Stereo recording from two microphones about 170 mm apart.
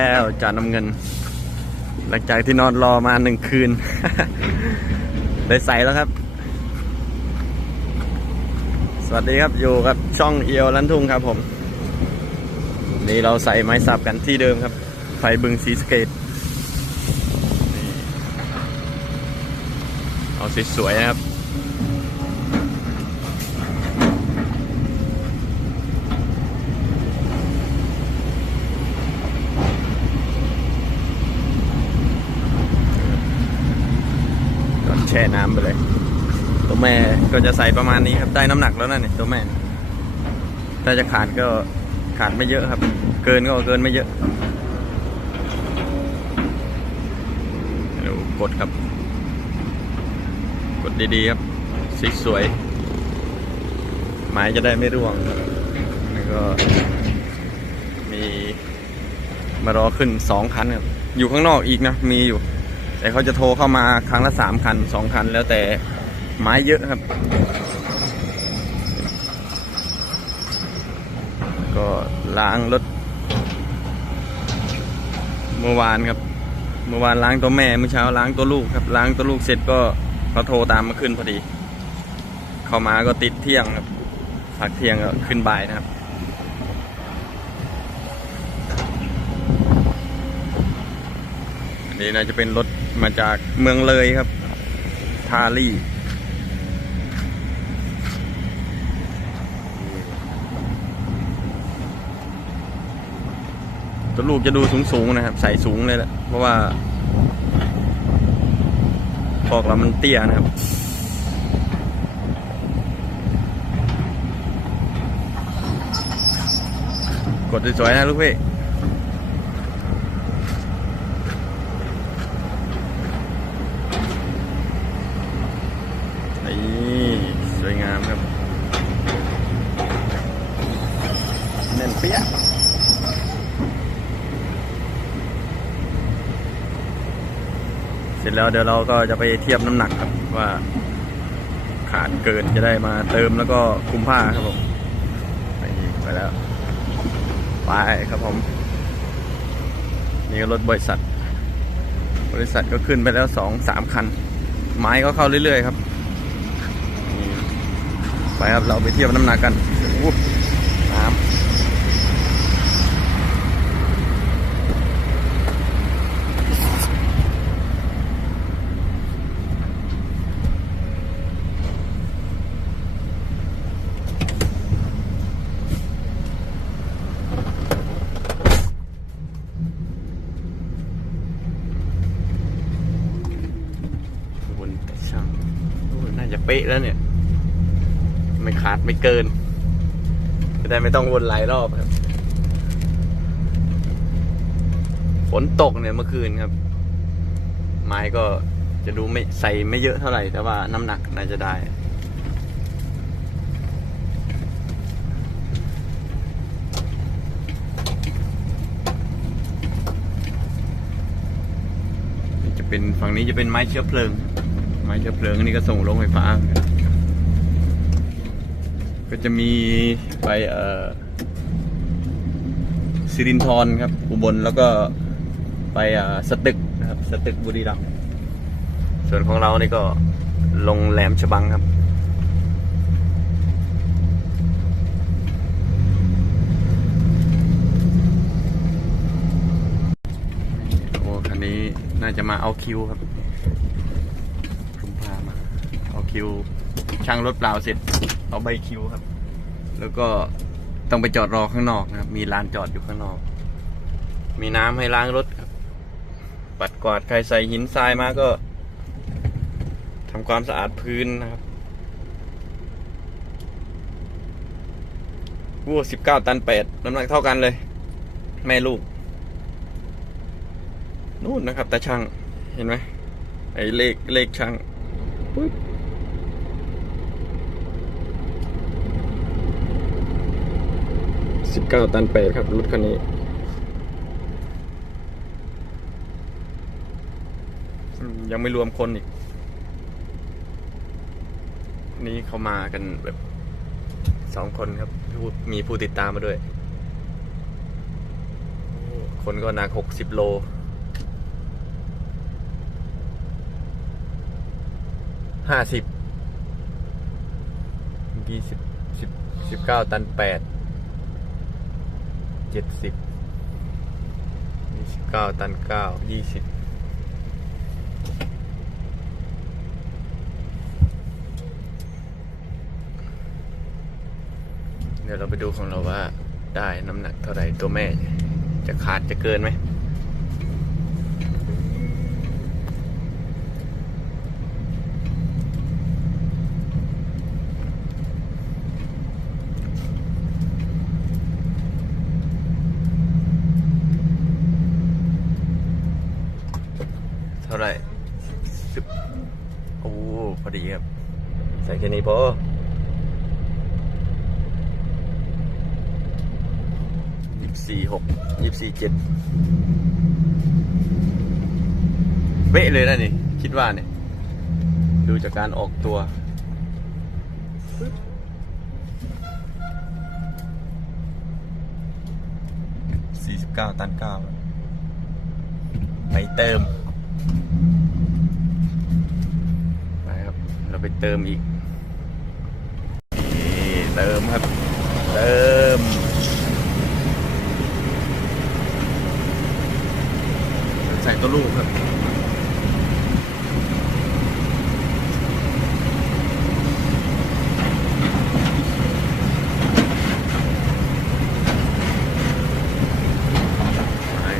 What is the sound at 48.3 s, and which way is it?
Speech, centre (ahead or behind).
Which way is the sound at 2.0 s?
10° right (ahead or behind).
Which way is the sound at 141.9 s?
10° right (ahead or behind).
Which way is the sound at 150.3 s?
10° right (ahead or behind).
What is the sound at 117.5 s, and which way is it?
Speech, 5° right (ahead or behind).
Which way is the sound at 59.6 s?
15° right (ahead or behind).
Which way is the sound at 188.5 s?
Centre (ahead or behind).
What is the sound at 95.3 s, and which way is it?
Speech, 15° right (ahead or behind).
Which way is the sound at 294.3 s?
15° right (ahead or behind).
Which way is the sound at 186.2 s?
Centre (ahead or behind).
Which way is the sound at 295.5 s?
5° right (ahead or behind).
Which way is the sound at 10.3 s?
5° left (ahead or behind).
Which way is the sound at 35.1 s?
10° right (ahead or behind).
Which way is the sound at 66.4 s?
15° right (ahead or behind).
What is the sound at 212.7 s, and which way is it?
Speech, centre (ahead or behind).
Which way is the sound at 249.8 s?
10° right (ahead or behind).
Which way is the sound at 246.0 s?
10° right (ahead or behind).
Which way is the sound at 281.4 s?
Centre (ahead or behind).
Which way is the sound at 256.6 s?
5° right (ahead or behind).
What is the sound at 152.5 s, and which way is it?
Speech, 15° right (ahead or behind).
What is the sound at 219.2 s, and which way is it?
Speech, centre (ahead or behind).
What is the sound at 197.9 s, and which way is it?
Speech, 5° left (ahead or behind).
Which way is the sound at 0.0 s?
10° right (ahead or behind).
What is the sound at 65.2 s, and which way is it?
Speech, 5° left (ahead or behind).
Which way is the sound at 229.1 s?
10° right (ahead or behind).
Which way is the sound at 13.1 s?
25° right (ahead or behind).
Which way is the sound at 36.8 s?
25° right (ahead or behind).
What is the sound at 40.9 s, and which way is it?
Speech, 10° right (ahead or behind).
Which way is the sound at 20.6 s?
Centre (ahead or behind).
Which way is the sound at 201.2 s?
10° right (ahead or behind).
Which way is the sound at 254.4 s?
5° right (ahead or behind).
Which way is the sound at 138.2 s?
15° right (ahead or behind).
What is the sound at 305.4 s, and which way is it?
Speech, 10° left (ahead or behind).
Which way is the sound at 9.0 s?
15° right (ahead or behind).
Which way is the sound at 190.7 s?
15° right (ahead or behind).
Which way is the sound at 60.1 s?
Centre (ahead or behind).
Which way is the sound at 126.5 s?
15° right (ahead or behind).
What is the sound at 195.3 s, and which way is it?
Speech, centre (ahead or behind).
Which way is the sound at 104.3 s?
10° right (ahead or behind).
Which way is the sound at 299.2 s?
5° left (ahead or behind).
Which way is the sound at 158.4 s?
20° right (ahead or behind).